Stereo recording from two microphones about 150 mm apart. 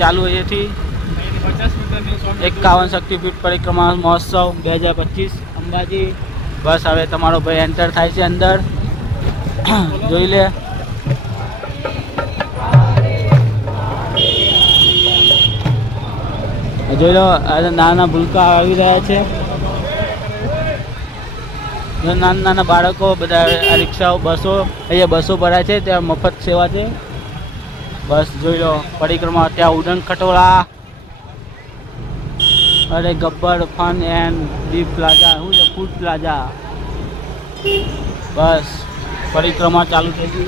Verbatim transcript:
ચાલુ અહીંયાથી એકાવન શક્તિપીઠ પરિક્રમા મહોત્સવ બે હજાર પચીસ અંબાજી. બસ હવે તમારો ભાઈ એન્ટર થાય છે અંદર, જોઈ લે. જોઈ લો નાના ભૂલકા આવી રહ્યા છે, નાના નાના બાળકો બધા. આ રિક્ષાઓ બસો અહીંયા બસો ભરાય છે, ત્યાં મફત સેવા છે. બસ જોઈ લો પરિક્રમા. ત્યાં ઉડન ખટોળા, અરે Gabbar fun and deep plaza, શું છે ફૂડ પ્લાઝા. બસ પરિક્રમા ચાલુ થઈ ગઈ.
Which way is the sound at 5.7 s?
65° left (ahead or behind).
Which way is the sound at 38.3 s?
25° left (ahead or behind).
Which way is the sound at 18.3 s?
45° left (ahead or behind).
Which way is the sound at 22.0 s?
30° left (ahead or behind).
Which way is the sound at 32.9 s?
25° left (ahead or behind).